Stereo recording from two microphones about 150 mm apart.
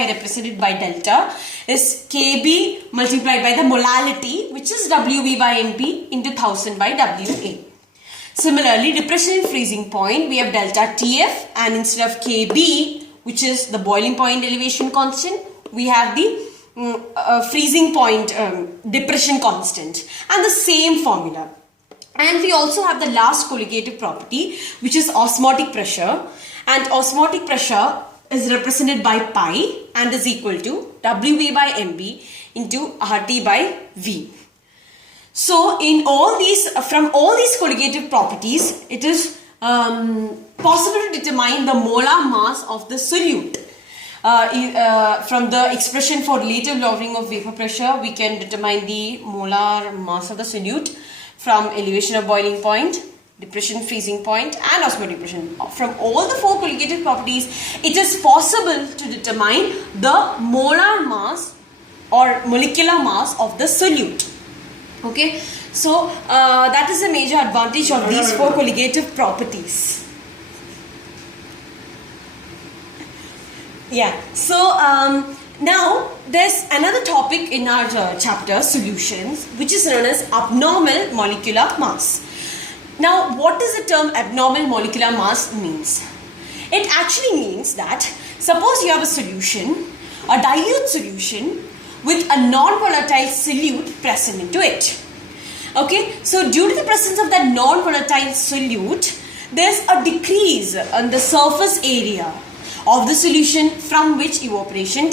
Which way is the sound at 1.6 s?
50° right (ahead or behind).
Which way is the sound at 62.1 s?
50° right (ahead or behind).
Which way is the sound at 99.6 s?
45° right (ahead or behind).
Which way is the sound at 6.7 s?
35° right (ahead or behind).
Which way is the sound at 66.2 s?
60° right (ahead or behind).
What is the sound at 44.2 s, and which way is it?
A woman's voice, 35° right (ahead or behind).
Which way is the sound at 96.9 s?
40° right (ahead or behind).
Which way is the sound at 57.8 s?
40° right (ahead or behind).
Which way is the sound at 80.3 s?
50° right (ahead or behind).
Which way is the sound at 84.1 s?
45° right (ahead or behind).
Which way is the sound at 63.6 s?
45° right (ahead or behind).